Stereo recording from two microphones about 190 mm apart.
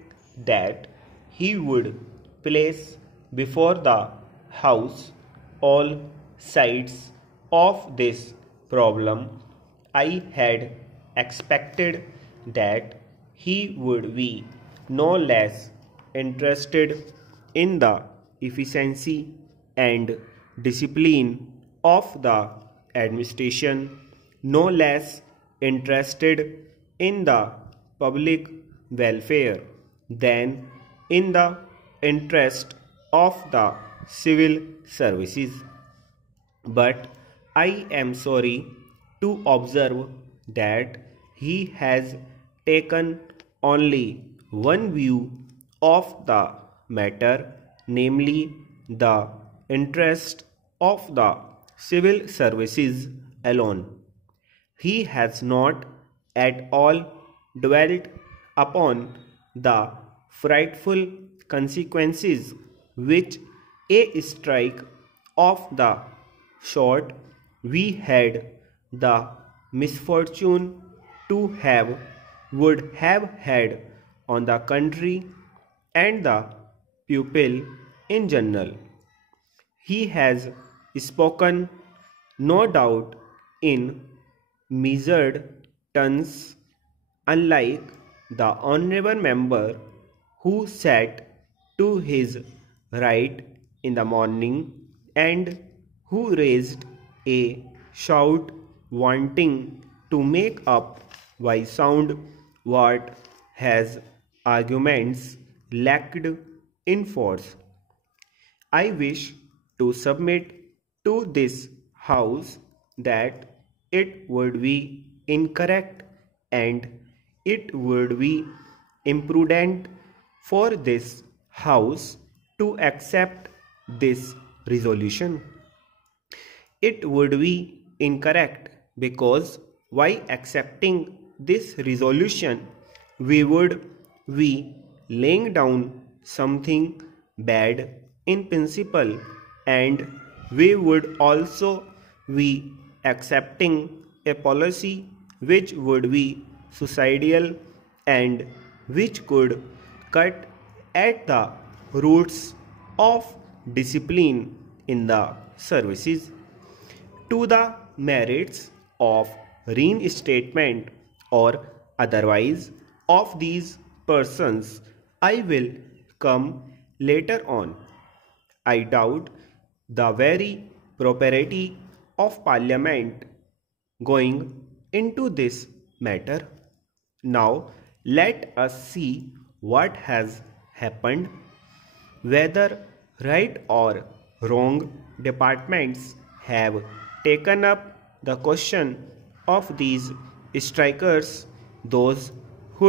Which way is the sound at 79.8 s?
50° right (ahead or behind).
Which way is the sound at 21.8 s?
50° right (ahead or behind).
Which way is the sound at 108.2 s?
55° right (ahead or behind).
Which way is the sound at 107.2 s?
55° right (ahead or behind).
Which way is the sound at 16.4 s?
35° right (ahead or behind).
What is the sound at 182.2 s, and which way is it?
A man's voice, 55° right (ahead or behind).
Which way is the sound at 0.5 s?
30° right (ahead or behind).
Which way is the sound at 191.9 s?
55° right (ahead or behind).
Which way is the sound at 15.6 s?
20° right (ahead or behind).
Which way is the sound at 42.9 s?
45° right (ahead or behind).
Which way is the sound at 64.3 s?
50° right (ahead or behind).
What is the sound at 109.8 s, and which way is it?
A man's voice, 55° right (ahead or behind).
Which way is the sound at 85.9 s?
50° right (ahead or behind).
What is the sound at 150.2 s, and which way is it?
A man's voice, 55° right (ahead or behind).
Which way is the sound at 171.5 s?
55° right (ahead or behind).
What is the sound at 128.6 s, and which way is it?
A man's voice, 55° right (ahead or behind).